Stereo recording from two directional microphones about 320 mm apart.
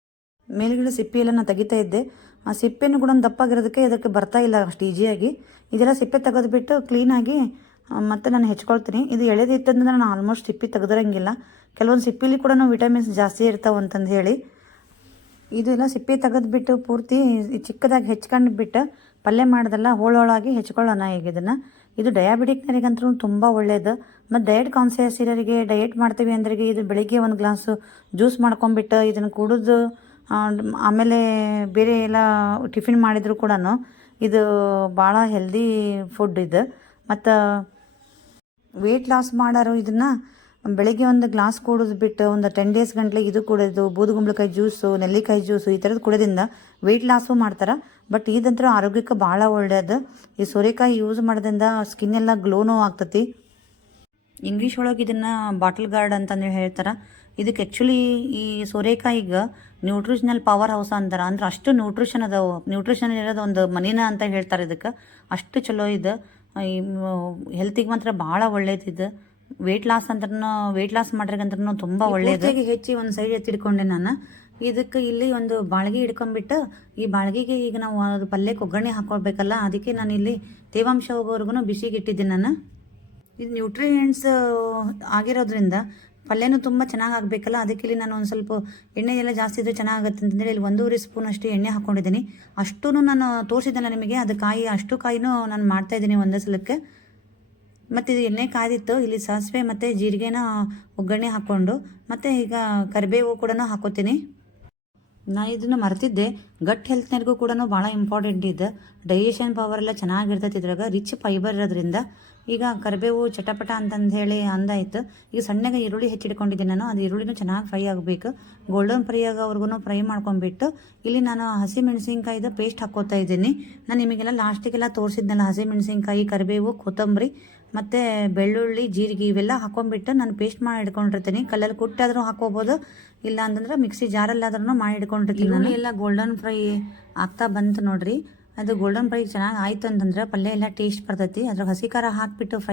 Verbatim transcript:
ಮೇಲ್ಗಡೆ ಸಿಪ್ಪೆ ಎಲ್ಲ ತೆಗಿತಾ ಇದ್ದೆ. ಆ ಸಿಪ್ಪೆನೂ ಕೂಡ ದಪ್ಪಾಗಿರೋದಕ್ಕೆ ಇದಕ್ಕೆ ಬರ್ತಾ ಇಲ್ಲ ಅಷ್ಟು ಈಜಿಯಾಗಿ. ಇದೆಲ್ಲ ಸಿಪ್ಪೆ ತೆಗೆದುಬಿಟ್ಟು ಕ್ಲೀನಾಗಿ ಮತ್ತು ನಾನು ಹೆಚ್ಕೊಳ್ತೀನಿ. ಇದು ಎಳೆದಿತ್ತಂದ್ರೆ ನಾನು ಆಲ್ಮೋಸ್ಟ್ ಸಿಪ್ಪೆ ತೆಗೆದಿರಂಗಿಲ್ಲ. ಕೆಲವೊಂದು ಸಿಪ್ಪಿಲಿ ಕೂಡ ವಿಟಮಿನ್ಸ್ ಜಾಸ್ತಿ ಇರ್ತಾವೆ ಅಂತಂದು ಹೇಳಿ ಇದೆಲ್ಲ ಸಿಪ್ಪೆ ತೆಗೆದುಬಿಟ್ಟು ಪೂರ್ತಿ ಚಿಕ್ಕದಾಗಿ ಹೆಚ್ಕೊಂಡು ಬಿಟ್ಟು ಪಲ್ಯ ಮಾಡೋದೆಲ್ಲ ಹೋಳೋಳಾಗಿ ಹೆಚ್ಕೊಳ್ಳೋಣ. ಈಗ ಇದನ್ನು ಇದು ಡಯಾಬಿಟಿಕ್ನರಿಗಂತೂ ತುಂಬ ಒಳ್ಳೆಯದು. ಮತ್ತು ಡಯಟ್ ಕಾನ್ಸಿಯಸ್ ಇರೋರಿಗೆ, ಡಯಟ್ ಮಾಡ್ತೀವಿ ಅಂದ್ರಿಗೆ ಇದು ಬೆಳಿಗ್ಗೆ ಒಂದು ಗ್ಲಾಸು ಜ್ಯೂಸ್ ಮಾಡ್ಕೊಂಬಿಟ್ಟು ಇದನ್ನು ಕುಡಿದು ಆಮೇಲೆ ಬೇರೆ ಎಲ್ಲ ಟಿಫಿನ್ ಮಾಡಿದರೂ ಕೂಡ ಇದು ಭಾಳ ಹೆಲ್ದಿ ಫುಡ್ ಇದು. ಮತ್ತು ವೆಯ್ಟ್ ಲಾಸ್ ಮಾಡೋರು ಇದನ್ನು ಬೆಳಗ್ಗೆ ಒಂದು ಗ್ಲಾಸ್ ಕುಡಿದು ಬಿಟ್ಟು ಒಂದು ಟೆನ್ ಡೇಸ್ ಗಂಟಲೆ ಇದು ಕುಡಿಯೋದು, ಬೂದುಗುಂಬಳಕಾಯಿ ಜ್ಯೂಸು, ನೆಲ್ಲಿಕಾಯಿ ಜ್ಯೂಸು ಈ ಥರದ್ದು ಕುಡಿಯೋದ್ರಿಂದ ವೆಯ್ಟ್ ಲಾಸು ಮಾಡ್ತಾರೆ. ಬಟ್ ಇದಂತೂ ಆರೋಗ್ಯಕ್ಕೆ ಭಾಳ ಒಳ್ಳೆಯದು. ಈ ಸೋರೆಕಾಯಿ ಯೂಸ್ ಮಾಡೋದ್ರಿಂದ ಸ್ಕಿನ್ ಎಲ್ಲ ಗ್ಲೋನೂ ಆಗ್ತತಿ. ಇಂಗ್ಲೀಷ್ ಒಳಗೆ ಇದನ್ನು ಬಾಟಲ್ ಗಾರ್ಡ್ ಅಂತಂದೇಳಿ ಹೇಳ್ತಾರೆ. ಇದಕ್ಕೆ ಆ್ಯಕ್ಚುಲಿ ಈ ಸೋರೆಕಾಯಿಗೆ ನ್ಯೂಟ್ರಿಷನಲ್ ಪವರ್ ಹೌಸ್ ಅಂತಾರೆ. ಅಂದ್ರೆ ಅಷ್ಟು ನ್ಯೂಟ್ರಿಷನ್ ಅದಾವೆ. ನ್ಯೂಟ್ರಿಷನ್ ಇರೋದು ಒಂದು ಮನಿನ ಅಂತ ಹೇಳ್ತಾರೆ ಇದಕ್ಕೆ. ಅಷ್ಟು ಚಲೋ ಇದು. ಈ ಹೆಲ್ತಿಗೆ ಮಾತ್ರ ಭಾಳ ಒಳ್ಳೇದಿದೆ. ವೆಯ್ಟ್ ಲಾಸ್ ಅಂದ್ರೂ ವೆಯ್ಟ್ ಲಾಸ್ ಮಾಡ್ರಿಗಂದ್ರೂ ತುಂಬ ಒಳ್ಳೇದು. ಹೆಚ್ಚಿ ಒಂದು ಸೈಡ್ ಎತ್ತಿಡ್ಕೊಂಡೆ ನಾನು. ಇದಕ್ಕೆ ಇಲ್ಲಿ ಒಂದು ಬಾಳ್ಗೆ ಹಿಡ್ಕೊಂಡ್ಬಿಟ್ಟು ಈ ಬಾಳ್ಗೆಗೆ ಈಗ ನಾವು ಅದು ಪಲ್ಯಕ್ಕೆ ಒಗ್ಗರಣೆ ಹಾಕೊಳ್ಬೇಕಲ್ಲ, ಅದಕ್ಕೆ ನಾನು ಇಲ್ಲಿ ತೇವಾಂಶ ಹೋಗೋವರೆಗೂ ಬಿಸಿಗೆ ಇಟ್ಟಿದ್ದೀನಿ ನಾನು. ಇದು ನ್ಯೂಟ್ರಿಯೆಂಟ್ಸ್ ಆಗಿರೋದ್ರಿಂದ ಪಲ್ಯನೂ ತುಂಬ ಚೆನ್ನಾಗಿ ಆಗಬೇಕಲ್ಲ, ಅದಕ್ಕೆ ಇಲ್ಲಿ ನಾನು ಒಂದು ಸ್ವಲ್ಪ ಎಣ್ಣೆ ಎಲ್ಲ ಜಾಸ್ತಿ ಇದ್ದರೆ ಚೆನ್ನಾಗುತ್ತೆ ಅಂತಂದೇಳಿ ಇಲ್ಲಿ ಒಂದೂವರೆ ಸ್ಪೂನ್ ಅಷ್ಟು ಎಣ್ಣೆ ಹಾಕ್ಕೊಂಡಿದ್ದೀನಿ. ಅಷ್ಟೂ ನಾನು ತೋರಿಸಿದ್ದೆಲ್ಲ ನಿಮಗೆ. ಅದು ಕಾಯಿ ಅಷ್ಟು ಕಾಯಿನೂ ನಾನು ಮಾಡ್ತಾಯಿದ್ದೀನಿ ಒಂದೇ ಸಲಕ್ಕೆ. ಮತ್ತು ಇದು ಎಣ್ಣೆ ಕಾದಿತ್ತು. ಇಲ್ಲಿ ಸಾಸಿವೆ ಮತ್ತು ಜೀರಿಗೆನ ಒಗ್ಗರಣೆ ಹಾಕ್ಕೊಂಡು ಮತ್ತು ಈಗ ಕರಿಬೇವು ಕೂಡ ಹಾಕೋತೀನಿ. ನಾನು ಇದನ್ನು ಮರ್ತಿದ್ದೆ. ಗಟ್ ಹೆಲ್ತ್ನರಿಗೂ ಕೂಡ ಭಾಳ ಇಂಪಾರ್ಟೆಂಟ್ ಇದೆ. ಡೈಜೆಷನ್ ಪವರ್ ಎಲ್ಲ ಚೆನ್ನಾಗಿರ್ತೈತೆ ಇದ್ರಾಗ, ರಿಚ್ ಫೈಬರ್ ಇರೋದ್ರಿಂದ. ಈಗ ಕರಿಬೇವು ಚಟಪಟ ಅಂತಂದು ಹೇಳಿ ಅಂದಾಯಿತು. ಈಗ ಸಣ್ಣಗೆ ಈರುಳ್ಳಿ ಹೆಚ್ಚಿಡ್ಕೊಂಡಿದ್ದೀನಿ ನಾನು. ಅದು ಈರುಳ್ಳಿನೂ ಚೆನ್ನಾಗಿ ಫ್ರೈ ಆಗಬೇಕು. ಗೋಲ್ಡನ್ ಫ್ರೈ ಆಗೋವರೆಗೂ ಫ್ರೈ ಮಾಡ್ಕೊಂಡ್ಬಿಟ್ಟು ಇಲ್ಲಿ ನಾನು ಹಸಿ ಮೆಣಸಿನ್ಕಾಯಿದು ಪೇಸ್ಟ್ ಹಾಕ್ಕೋತಾ ಇದ್ದೀನಿ. ನಾನು ನಿಮಗೆಲ್ಲ ಲಾಸ್ಟಿಗೆಲ್ಲ ತೋರಿಸಿದ್ನಲ್ಲ, ಹಸಿ ಮೆಣಸಿನ್ಕಾಯಿ, ಕರಿಬೇವು, ಕೊತ್ತಂಬರಿ ಮತ್ತು ಬೆಳ್ಳುಳ್ಳಿ, ಜೀರಿಗೆ ಇವೆಲ್ಲ ಹಾಕೊಂಡ್ಬಿಟ್ಟು ನಾನು ಪೇಸ್ಟ್ ಮಾಡಿ ಇಟ್ಕೊಂಡಿರ್ತೀನಿ. ಕಲ್ಲಲ್ಲಿ ಕುಟ್ಟಾದರೂ ಹಾಕೋಬೋದು, ಇಲ್ಲ ಅಂತಂದ್ರೆ ಮಿಕ್ಸಿ ಜಾರಲ್ಲಾದ್ರೂ ಮಾಡಿ ಇಟ್ಕೊಂಡಿರ್ತೀನಿ ನಾನು. ಎಲ್ಲ ಗೋಲ್ಡನ್ ಫ್ರೈ ಆಗ್ತಾ ಬಂತು ನೋಡ್ರಿ. ಅದು ಗೋಲ್ಡನ್ ಫ್ರೈ ಚೆನ್ನಾಗಿ ಆಯಿತು ಅಂತಂದ್ರೆ ಪಲ್ಯ ಎಲ್ಲ ಟೇಸ್ಟ್ ಬರ್ತೈತಿ. ಅದ್ರ ಹಸಿ ಖಾರ ಹಾಕಿಬಿಟ್ಟು ಫ್ರೈ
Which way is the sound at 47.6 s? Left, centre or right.
Left.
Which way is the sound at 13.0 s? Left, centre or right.
Left.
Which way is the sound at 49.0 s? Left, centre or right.
Left.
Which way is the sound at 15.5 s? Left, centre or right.
Left.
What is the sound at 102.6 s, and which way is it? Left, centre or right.
A woman's voice, centre.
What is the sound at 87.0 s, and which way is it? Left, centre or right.
A woman's voice, centre.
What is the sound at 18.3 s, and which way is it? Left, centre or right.
Speech, left.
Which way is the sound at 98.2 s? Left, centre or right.
Centre.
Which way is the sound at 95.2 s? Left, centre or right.
Centre.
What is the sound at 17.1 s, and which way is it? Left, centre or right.
Speech, centre.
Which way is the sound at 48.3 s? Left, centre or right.
Centre.